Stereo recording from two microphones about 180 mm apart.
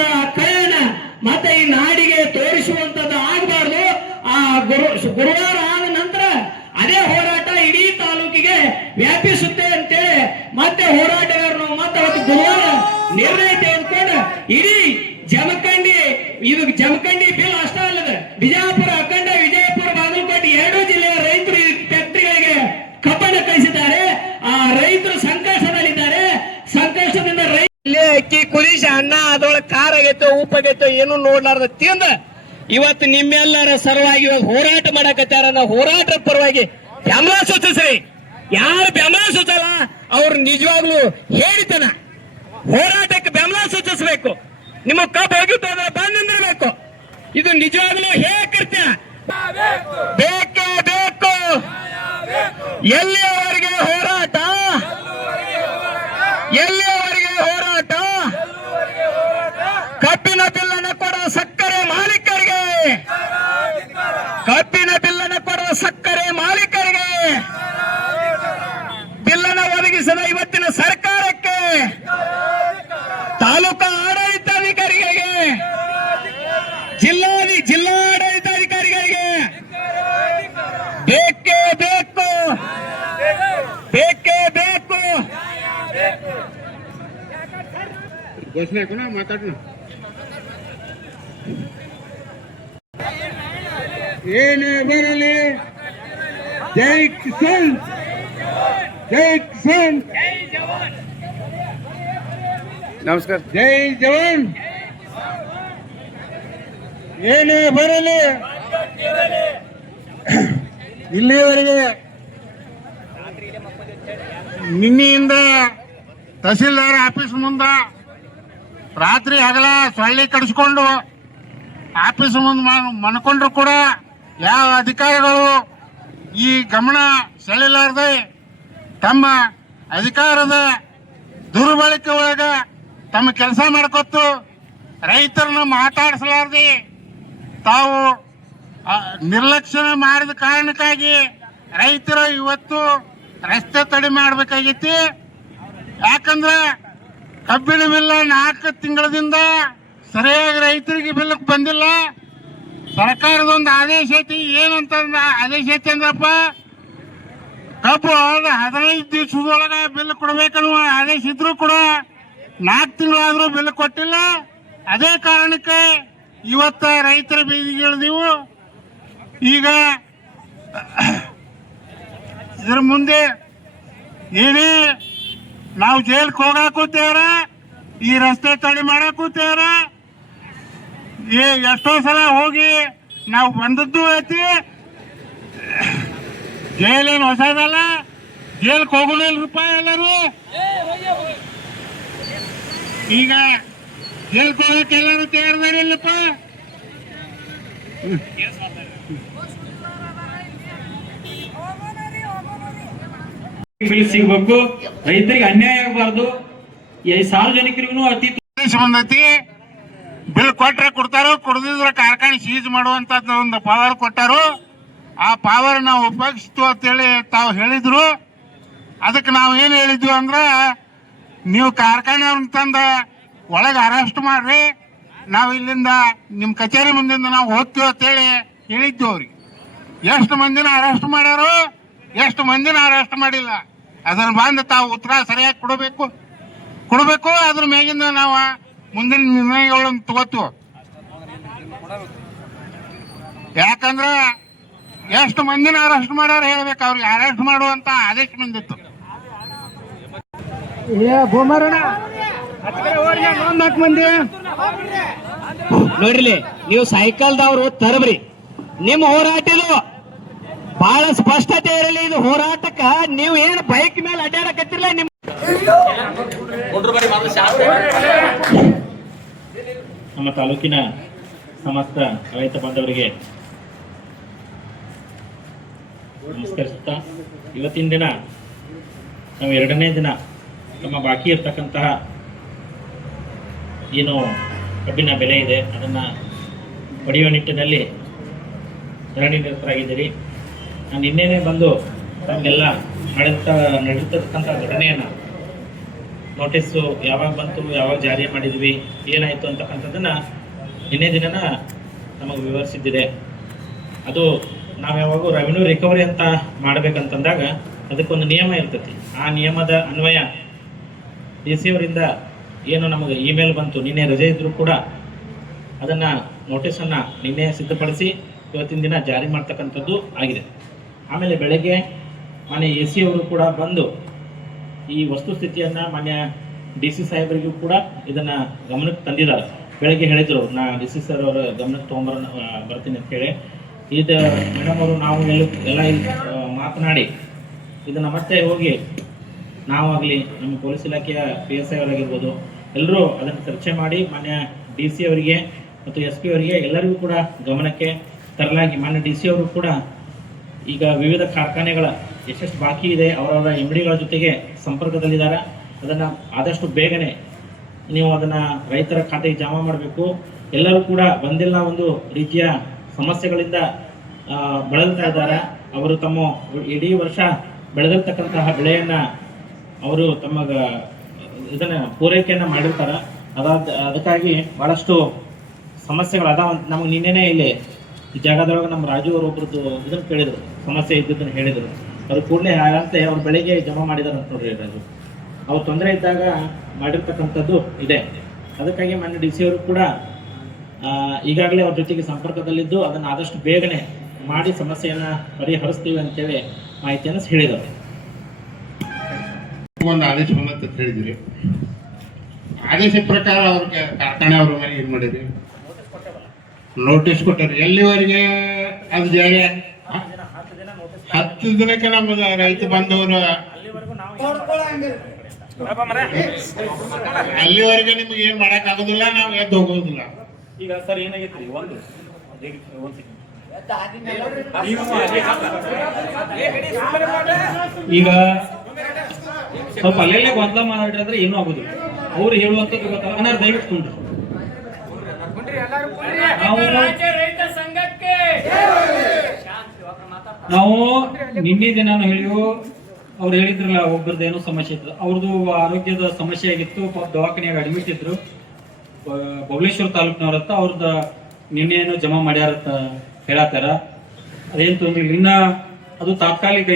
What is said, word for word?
ಕೈಯನ್ನ ಮತ್ತೆ ಈ ನಾಡಿಗೆ ತೋರಿಸುವಂತದ್ದು ಆಗಬಾರ್ದು. ಆ ಗುರು ಗುರುವಾರ ಆದ ನಂತರ ಅದೇ ಹೋರಾಟ ಇಡೀ ತಾಲೂಕಿಗೆ ವ್ಯಾಪಿಸುತ್ತೆ ಅಂತೇಳಿ ಮತ್ತೆ ಹೋರಾಟಗಾರರು ಮತ್ತೆ ಗುರುವಾರ ನಿರ್ಣಯ ತೆಗೆದುಕೊಂಡು ಇಡೀ ಜಮಖಂಡಿ ಇದು ಜಮಖಂಡಿ ಬಿಲ್ ಅಷ್ಟೇ ಅಲ್ಲದ ಬಿಜಾಪುರ ಅಖಂಡ ವಿಜಯಪುರ ಬಾಗಲಕೋಟೆ ಎರಡು ಜಿಲ್ಲೆಯ ರೈತರು ಈ ಫ್ಯಾಕ್ಟರಿಗಳಿಗೆ ಕಬ್ಬನ್ನು ಕಳಿಸಿದ್ದಾರೆ. ಆ ರೈತರು ಸಂಕಷ್ಟದಲ್ಲಿದ್ದಾರೆ. ಸಂಕಷ್ಟದಿಂದ ರೈತರು ಅಕ್ಕಿ ಕುದಿಸಿ ಅನ್ನ ಅದರೊಳಗೆ ಖಾರ ಆಗೈತೋ ಉಪ್ಪಾಗೈತೋ ಏನು ನೋಡ್ಲಾರ್ದ ತಿಂದ ಇವತ್ತು ನಿಮ್ಮೆಲ್ಲರ ಸಲುವಾಗಿ ಹೋರಾಟ ಮಾಡಕತ್ತಾರ. ನಾವು ಹೋರಾಟದ ಪರವಾಗಿ ಬೆಂಬಲ ಸೂಚಿಸ್ರಿ. ಯಾರು ಬೆಂಬಲ ಸೂಚಲ್ಲ ಅವ್ರು ನಿಜವಾಗ್ಲೂ ಹೇಳಿತನ ಹೋರಾಟಕ್ಕೆ ಬೆಂಬಲ ಸೂಚಿಸಬೇಕು. ನಿಮ್ಮ ಕಬ್ಬು ಹೋಗಿತ್ತು ಅಂದ್ರೆ ಬಂದ್ ನಿಂದಿರಬೇಕು. ಇದು ನಿಜವಾಗ್ಲೂ ಹೇಗೆ ಕೃತ್ಯ ಬೇಕೇ ಬೇಕು. ಎಲ್ಲಿಯವರೆಗೆ ಹೋರಾಟ ಎಲ್ಲಿಯವರೆಗೆ ಹೋರಾಟ ಕಬ್ಬಿನ ಬಿಲ್ಲನ್ನು ಕೊಡುವ ಸಕ್ಕರೆ ಮಾಲೀಕರಿಗೆ ಕಬ್ಬಿನ ಬಿಲ್ಲನ್ನು ಕೊಡುವ ಸಕ್ಕರೆ ಮಾಲೀಕರಿಗೆ ಬಿಲ್ಲನ್ನು ಒದಗಿಸಿದ ಇವತ್ತಿನ ಸರ್ಕಾರಕ್ಕೆ ತಾಲೂಕಾ ಆಡಳಿತಾಧಿಕಾರಿಗಳಿಗೆ ಜಿಲ್ಲಾಧಿ ಜಿಲ್ಲಾ ಆಡಳಿತಾಧಿಕಾರಿಗಳಿಗೆ ಬೇಕೇ ಬೇಕು ಬೇಕೇ ಬೇಕು. ಘೋಷಣೆ ಮಾತಾಡೋಣ. ಏನೇ ಬರಲಿ ಜೈ ಕಿಸಾನ್ ಜೈ ಕಿಸಾನ್. ನಮಸ್ಕಾರ. ಜೈ ಜವಾನ್. ಏನೇ ಬರಲಿ ಇಲ್ಲಿಯವರೆಗೆ ನಿನ್ನೆಯಿಂದ ತಹಸೀಲ್ದಾರ್ ಆಫೀಸ್ ಮುಂದ ರಾತ್ರಿ ಹಗಲ ಸೊಳ್ಳೆ ಕಡಿಸ್ಕೊಂಡು ಆಫೀಸ್ ಮುಂದೆ ಮನ್ಕೊಂಡ್ರು ಕೂಡ ಯಾವ ಅಧಿಕಾರಿಗಳು ಈ ಗಮನ ಸೆಳೆಲಾರದೆ ತಮ್ಮ ಅಧಿಕಾರದ ದುರ್ಬಳಕೆ ಒಳಗ ತಮ್ಮ ಕೆಲಸ ಮಾಡ್ಕೊತ್ತು ರೈತರನ್ನ ಮಾತಾಡಿಸಲಾರ್ದೆ ತಾವು ನಿರ್ಲಕ್ಷ್ಯ ಮಾಡಿದ ಕಾರಣಕ್ಕಾಗಿ ರೈತರು ಇವತ್ತು ರಸ್ತೆ ತಡೆ ಮಾಡಬೇಕಾಗೈತಿ. ಯಾಕಂದ್ರೆ ಕಬ್ಬಿನ ಬಿಲ್ಲ ನಾಲ್ಕು ತಿಂಗಳದಿಂದ ಸರಿಯಾಗಿ ರೈತರಿಗೆ ಬಿಲ್ಲಕ್ಕೆ ಬಂದಿಲ್ಲ. ಸರ್ಕಾರದೊಂದು ಆದೇಶ ಐತಿ. ಏನಂತಂದ್ರ ಆದೇಶ ಐತಿ ಅಂದ್ರಪ್ಪ ಕಬ್ಬು ಹದಿನೈದು ದಿವಸದೊಳಗ ಬಿಲ್ ಕೊಡ್ಬೇಕನ್ನುವ ಆದೇಶ ಇದ್ರು ಕೂಡ ನಾಲ್ಕು ತಿಂಗಳಾದ್ರೂ ಬಿಲ್ ಕೊಟ್ಟಿಲ್ಲ. ಅದೇ ಕಾರಣಕ್ಕೆ ಇವತ್ತ ರೈತರ ಬೀದಿಗೆ ಇಳಿದೀವು. ಈಗ ಇದ್ರ ಮುಂದೆ ಏನೇ ನಾವು ಜೈಲ್ಗೆ ಹೋಗಾಕ ಕೂತೇವ್ರ, ಈ ರಸ್ತೆ ತಡೆ ಮಾಡಕ್ ಕೂತೇವ್ರ. ಎಷ್ಟೋ ಸಲ ಹೋಗಿ ನಾವು ಬಂದದ್ದು ಐತಿ. ಜೈಲೇನು ಹೊಸದಲ್ಲ, ಜೈಲ್ಗೆ ಹೋಗೋಣ ರೂಪಾಯಿ ಎಲ್ಲರೂ. ಈಗ ಜೈಲ್ಗೆ ಹೋಗಕ್ಕೆ ಎಲ್ಲರೂ ತಯಾರಿದಾರಿಲ್ಲಪ್ಪ. ಬಿಲ್ ಸಿಗ್ಬೇಕು, ರೈತರಿಗೆ ಅನ್ಯಾಯ ಆಗಬಾರ್ದು, ಸಾರ್ವಜನಿಕರಿಗೂ ಅತಿ ಬಂದೈತಿ. ಬಿಲ್ ಕೊಟ್ರೆ ಕೊಡ್ತಾರೋ, ಕೊಡದಿದ್ರೆ ಕಾರ್ಖಾನೆ ಸೀಜ್ ಮಾಡುವಂತದ್ದು ಒಂದು ಪವರ್ ಕೊಟ್ಟಾರು. ಆ ಪವರ್ ನಾವು ಉಪಯೋಗಿಸ್ತು ಅಂತೇಳಿ ತಾವು ಹೇಳಿದ್ರು. ಅದಕ್ಕೆ ನಾವು ಏನು ಹೇಳಿದ್ವಿ ಅಂದ್ರೆ, ನೀವು ಕಾರ್ಖಾನೆ ತಂದ ಒಳಗೆ ಅರೆಸ್ಟ್ ಮಾಡ್ರಿ, ನಾವು ಇಲ್ಲಿಂದ ನಿಮ್ಮ ಕಚೇರಿ ಮುಂದಿಂದ ನಾವು ಹೋಗ್ತೀವಿ ಅಂತೇಳಿ ಹೇಳಿದ್ವಿ ಅವ್ರಿಗೆ. ಎಷ್ಟು ಮಂದಿನ ಅರೆಸ್ಟ್ ಮಾಡ್ಯಾರು, ಎಷ್ಟು ಮಂದಿನ ಅರೆಸ್ಟ್ ಮಾಡಿಲ್ಲ, ಅದನ್ನ ಬಂದು ತಾವು ಉತ್ತರ ಸರಿಯಾಗಿ ಕೊಡಬೇಕು ಕೊಡಬೇಕು ಅದ್ರ ಮ್ಯಾಗಿಂದ ನಾವು ಮುಂದಿನ ನಿರ್ಣಯಗಳನ್ನು ತಗೋತೀವಿ. ಯಾಕಂದ್ರೆ ಎಷ್ಟು ಮಂದಿನ ಅರೆಸ್ಟ್ ಮಾಡ್ಯಾರ ಹೇಳ್ಬೇಕು, ಅವ್ರಿಗೆ ಅರೆಸ್ಟ್ ಮಾಡುವಂತ ಆದೇಶ ಬಂದಿತ್ತು. ನಾಲ್ಕು ಮಂದಿ ನೋಡ್ರಿ, ನೀವು ಸೈಕಲ್ದವ್ರು ತರಬ್ರಿ. ನಿಮ್ಮ ಹೋರಾಟದು ಬಹಳ ಸ್ಪಷ್ಟತೆ ಇರಲಿ. ಇದು ಹೋರಾಟಕ್ಕ ನೀವು ಏನು ಬೈಕ್ ಮೇಲೆ ಅಡ್ಡಾಡಕತ್ತಿರಲ್ಲ. ನಿಮ್ ನಮ್ಮ ತಾಲೂಕಿನ ಸಮಸ್ತ ರೈತ ಬಾಂಧವರಿಗೆ ನಮಸ್ಕರಿಸುತ್ತಾ, ಇವತ್ತಿನ ದಿನ ನಾವು ಎರಡನೇ ದಿನ ನಮ್ಮ ಬಾಕಿ ಇರ್ತಕ್ಕಂತಹ ಏನು ಕಬ್ಬಿನ ಬೆಲೆ ಇದೆ ಅದನ್ನು ಪಡೆಯುವ ನಿಟ್ಟಿನಲ್ಲಿ ಧರಣಿ ನಿರತರಾಗಿದ್ದೀರಿ. ನಾನು ನಿನ್ನೆನೇ ಬಂದು ನಮಗೆಲ್ಲ ನಡೆತ ನಡೀತಕ್ಕಂಥ ಘಟನೆಯನ್ನು ನೋಟಿಸು ಯಾವಾಗ ಬಂತು, ಯಾವಾಗ ಜಾರಿ ಮಾಡಿದ್ವಿ, ಏನಾಯಿತು ಅಂತಕ್ಕಂಥದ್ದನ್ನು ನಿನ್ನೆ ದಿನನ ನಮಗೆ ವಿವರಿಸಿದ್ದಿದೆ. ಅದು ನಾವು ಯಾವಾಗೂ ರೆವಿನ್ಯೂ ರಿಕವರಿ ಅಂತ ಮಾಡಬೇಕಂತಂದಾಗ ಅದಕ್ಕೊಂದು ನಿಯಮ ಇರ್ತೈತಿ. ಆ ನಿಯಮದ ಅನ್ವಯ ಡಿ ಸಿ ಅವರಿಂದ ಏನು ನಮಗೆ ಇಮೇಲ್ ಬಂತು, ನಿನ್ನೆ ರಜೆ ಇದ್ದರೂ ಕೂಡ ಅದನ್ನು ನೋಟಿಸನ್ನು ನಿನ್ನೆ ಸಿದ್ಧಪಡಿಸಿ ಇವತ್ತಿನ ದಿನ ಜಾರಿ ಮಾಡ್ತಕ್ಕಂಥದ್ದು ಆಗಿದೆ. ಆಮೇಲೆ ಬೆಳಗ್ಗೆ ಮಾನ್ಯ ಎ ಸಿ ಅವರು ಕೂಡ ಬಂದು ಈ ವಸ್ತುಸ್ಥಿತಿಯನ್ನು ಮಾನ್ಯ ಡಿ ಸಿ ಸಾಹೇಬರಿಗೂ ಕೂಡ ಇದನ್ನು ಗಮನಕ್ಕೆ ತಂದಿದ್ದಾರೆ. ಬೆಳಗ್ಗೆ ಹೇಳಿದರು, ನಾ ಡಿ ಸಿ ಸರ್ ಅವರ ಗಮನಕ್ಕೆ ತೊಗೊಂಬರ ಬರ್ತೀನಿ ಅಂತೇಳಿ. ಇದು ಮೇಡಮ್ ಅವರು ನಾವು ಎಲ್ಲ ಎಲ್ಲ ಮಾತನಾಡಿ ಇದನ್ನು ಮತ್ತೆ ಹೋಗಿ ನಾವಾಗಲಿ ನಮ್ಮ ಪೊಲೀಸ್ ಇಲಾಖೆಯ ಪಿ ಎಸ್ ಐ ಅವರಾಗಿರ್ಬೋದು ಎಲ್ಲರೂ ಅದನ್ನು ಚರ್ಚೆ ಮಾಡಿ ಮಾನ್ಯ ಡಿ ಸಿ ಅವರಿಗೆ ಮತ್ತು ಎಸ್ ಪಿ ಅವರಿಗೆ ಎಲ್ಲರಿಗೂ ಕೂಡ ಗಮನಕ್ಕೆ ತರಲಾಗಿ ಮಾನ್ಯ ಡಿ ಸಿ ಅವರು ಕೂಡ ಈಗ ವಿವಿಧ ಕಾರ್ಖಾನೆಗಳ ಎಷ್ಟೆಷ್ಟು ಬಾಕಿ ಇದೆ ಅವರವರ ಎಮ್ ಡಿಗಳ ಜೊತೆಗೆ ಸಂಪರ್ಕದಲ್ಲಿದ್ದಾರೆ. ಅದನ್ನು ಆದಷ್ಟು ಬೇಗನೆ ನೀವು ಅದನ್ನು ರೈತರ ಖಾತೆಗೆ ಜಮಾ ಮಾಡಬೇಕು. ಎಲ್ಲರೂ ಕೂಡ ಒಂದಿಲ್ಲ ಒಂದು ರೀತಿಯ ಸಮಸ್ಯೆಗಳಿಂದ ಬಳಲ್ತಾ ಇದ್ದಾರೆ. ಅವರು ತಮ್ಮ ಇಡೀ ವರ್ಷ ಬೆಳೆದಿರ್ತಕ್ಕಂತಹ ಬೆಳೆಯನ್ನು ಅವರು ತಮ್ಮ ಇದನ್ನು ಪೂರೈಕೆಯನ್ನು ಮಾಡಿರ್ತಾರೆ. ಅದಾದ ಅದಕ್ಕಾಗಿ ಭಾಳಷ್ಟು ಸಮಸ್ಯೆಗಳದಾವ. ನಮಗೆ ನಿನ್ನೆನೇ ಇಲ್ಲಿ ಈ ಜಾಗದೊಳಗೆ ನಮ್ಮ ರಾಜು ಅವರು ಒಬ್ರದ್ದು ಇದನ್ನು ಕೇಳಿದರು, ಸಮಸ್ಯೆ ಇದ್ದದನ್ನು ಹೇಳಿದರು. ಅವರು ಕೂಡಲೇ ಹಾಗಂತೆ ಅವ್ರು ಬೆಳಿಗ್ಗೆ ಜಮಾ ಮಾಡಿದಾರೆ ಅಂತ ನೋಡ್ರಿ. ರಾಜು ಅವ್ರು ತೊಂದರೆ ಇದ್ದಾಗ ಮಾಡಿರ್ತಕ್ಕಂಥದ್ದು ಇದೆ. ಅದಕ್ಕಾಗಿ ಮಾನ್ಯ ಡಿ ಸಿ ಅವರು ಕೂಡ ಈಗಾಗಲೇ ಅವ್ರ ಜೊತೆಗೆ ಸಂಪರ್ಕದಲ್ಲಿದ್ದು ಅದನ್ನು ಆದಷ್ಟು ಬೇಗನೆ ಮಾಡಿ ಸಮಸ್ಯೆಯನ್ನು ಪರಿಹರಿಸ್ತೀವಿ ಅಂತೇಳಿ ಮಾಹಿತಿಯನ್ನು ಹೇಳಿದರು. ಒಂದು ಆದೇಶ ಬಂದಂತ ಹೇಳಿದ್ರಿ. ಆದೇಶ ಪ್ರಕಾರ ಅವ್ರಿಗೆ ಕಾರ್ಖಾನೆ ಅವ್ರ ಮೇಲೆ ಏನು ಮಾಡಿರಿ? ನೋಟಿಸ್ ಕೊಟ್ಟರಿ. ಎಲ್ಲಿವರೆಗೆ ಅದು ಜಾರಿ? ಹತ್ತು ದಿನಕ್ಕೆ ನಮ್ಮದು ರೈತ ಬಾಂಧವರು ಅಲ್ಲಿವರೆಗೆ ನಿಮ್ಗೆ ಏನ್ ಮಾಡಕ್ ಆಗೋದಿಲ್ಲ, ನಾವು ಎದ್ದು ಹೋಗೋದಿಲ್ಲ. ಈಗ ಸರ್ ಏನಾಗೈತ್ರಿ, ಒಂದು ಈಗ ಸ್ವಲ್ಪ ಅಲ್ಲೆಲ್ಲೇ ಗೊಂದಲ ಮಾಡಿದ್ರೆ ಏನೂ ಆಗುದಿಲ್ಲ. ಅವ್ರು ಹೇಳುವಂಥದ್ದು ಗೊತ್ತಲ್ಲ, ಅನಾರ ದಯವಿಟ್ಟು ನಾವು ನಿನ್ನೆ ದಿನ ಹೇಳಿವು. ಅವ್ರು ಹೇಳಿದ್ರಲ್ಲ ಒಬ್ಬರದ್ದು ಏನೋ ಸಮಸ್ಯೆ ಇತ್ತು, ಅವ್ರದ್ದು ಆರೋಗ್ಯದ ಸಮಸ್ಯೆ ಆಗಿತ್ತು, ದವಾಖಾನೆಯಾಗ ಅಡ್ಮಿಟ್ ಇದ್ರು. ಬಬಲೇಶ್ವರ ತಾಲೂಕಿನವ್ರತ್ತ ಅವ್ರದ್ದು ನಿನ್ನೆ ಏನೋ ಜಮಾ ಮಾಡ್ಯಾರತ್ತ ಹೇಳತ್ತಾರ. ಅದೇನು ತೊಂದ್ರೆ ಇನ್ನ ಅದು ತಾತ್ಕಾಲಿಕ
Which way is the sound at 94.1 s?
70° left (ahead or behind).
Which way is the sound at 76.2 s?
45° left (ahead or behind).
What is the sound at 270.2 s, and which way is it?
Speech, 35° right (ahead or behind).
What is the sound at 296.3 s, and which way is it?
Speech, 45° right (ahead or behind).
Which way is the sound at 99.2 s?
50° left (ahead or behind).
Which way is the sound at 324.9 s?
50° right (ahead or behind).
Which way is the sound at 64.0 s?
Centre (ahead or behind).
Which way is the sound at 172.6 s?
15° left (ahead or behind).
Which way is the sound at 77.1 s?
45° left (ahead or behind).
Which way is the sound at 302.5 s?
45° right (ahead or behind).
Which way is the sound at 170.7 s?
10° left (ahead or behind).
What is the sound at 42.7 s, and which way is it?
A man's voice, 10° right (ahead or behind).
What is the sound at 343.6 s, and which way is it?
Speech, 50° right (ahead or behind).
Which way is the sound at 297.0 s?
45° right (ahead or behind).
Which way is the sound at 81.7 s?
25° left (ahead or behind).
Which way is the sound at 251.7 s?
25° left (ahead or behind).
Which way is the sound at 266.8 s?
35° left (ahead or behind).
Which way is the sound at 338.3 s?
50° right (ahead or behind).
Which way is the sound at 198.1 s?
60° right (ahead or behind).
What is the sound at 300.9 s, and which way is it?
Speech, 45° right (ahead or behind).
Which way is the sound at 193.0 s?
55° right (ahead or behind).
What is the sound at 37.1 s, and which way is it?
A man's voice, centre (ahead or behind).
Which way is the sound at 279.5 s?
45° right (ahead or behind).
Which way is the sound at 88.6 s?
75° right (ahead or behind).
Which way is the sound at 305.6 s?
45° right (ahead or behind).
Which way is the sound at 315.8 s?
50° right (ahead or behind).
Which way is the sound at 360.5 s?
45° right (ahead or behind).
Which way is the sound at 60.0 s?
5° left (ahead or behind).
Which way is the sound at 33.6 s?
45° left (ahead or behind).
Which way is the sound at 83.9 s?
10° right (ahead or behind).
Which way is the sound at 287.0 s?
40° right (ahead or behind).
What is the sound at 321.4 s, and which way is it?
Speech, 50° right (ahead or behind).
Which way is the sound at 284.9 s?
40° right (ahead or behind).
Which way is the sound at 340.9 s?
45° right (ahead or behind).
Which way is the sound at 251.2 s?
15° right (ahead or behind).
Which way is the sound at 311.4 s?
45° right (ahead or behind).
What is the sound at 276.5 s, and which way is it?
A man's voice, 40° right (ahead or behind).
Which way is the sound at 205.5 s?
10° right (ahead or behind).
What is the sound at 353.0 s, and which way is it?
Speech, 45° right (ahead or behind).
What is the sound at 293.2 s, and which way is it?
A man's voice, 40° right (ahead or behind).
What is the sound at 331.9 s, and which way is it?
Speech, 45° right (ahead or behind).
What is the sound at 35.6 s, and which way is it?
A man's voice, 30° left (ahead or behind).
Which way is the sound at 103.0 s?
Centre (ahead or behind).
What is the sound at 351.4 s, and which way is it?
Speech, 45° right (ahead or behind).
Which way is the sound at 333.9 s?
45° right (ahead or behind).